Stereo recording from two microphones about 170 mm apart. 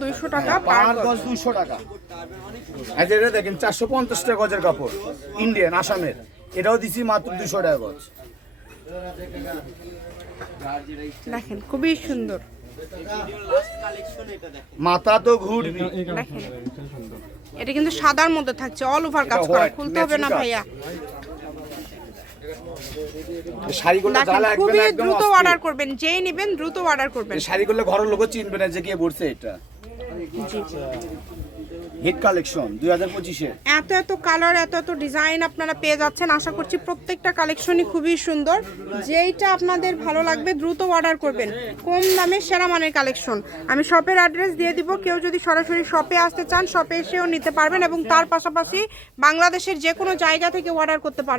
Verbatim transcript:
দুইশো টাকা পার গজ দুইশো টাকা। এই যে এটা দেখেন চারশো পঞ্চাশ টাকা গজের কাপড় ইন্ডিয়ান আসামের, এটাও দিছি মাত্র দুইশো টাকা গজ। দেখেন খুবই সুন্দর, মাথা তো ঘুরবি। দেখেন এটা কিন্তু সাদার মধ্যে থাকছে, অল ওভার কাজ করা, খুলতে হবে না ভাইয়া। শাড়িগুলো গালা একদম একদম দ্রুত অর্ডার করবেন, যেই নেবেন দ্রুত অর্ডার করবেন। শাড়িগুলো ঘরের লোক চিনবে না যে কে পরছে এটা। জি হিট কালেকশন দুই হাজার পঁচিশ এর এত এত কালার, এত এত ডিজাইন আপনারা পেয়ে যাচ্ছেন। আশা করছি প্রত্যেকটা কালেকশনই খুবই সুন্দর। যেইটা আপনাদের ভালো লাগবে দ্রুত অর্ডার করবেন, কম দামে সেরা মানের কালেকশন। আমি শপের অ্যাড্রেস দিয়ে দিব, কেউ যদি সরাসরি শপে আসতে চান শপে এসেও নিতে পারবেন এবং তার পাশাপাশি বাংলাদেশের যে কোনো জায়গা থেকে অর্ডার করতে পারবেন।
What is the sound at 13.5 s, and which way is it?
A man's voice, 30° right (ahead or behind).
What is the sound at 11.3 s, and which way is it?
Speech, centre (ahead or behind).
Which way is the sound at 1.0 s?
60° right (ahead or behind).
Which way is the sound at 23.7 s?
Centre (ahead or behind).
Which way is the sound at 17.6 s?
Centre (ahead or behind).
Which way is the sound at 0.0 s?
10° left (ahead or behind).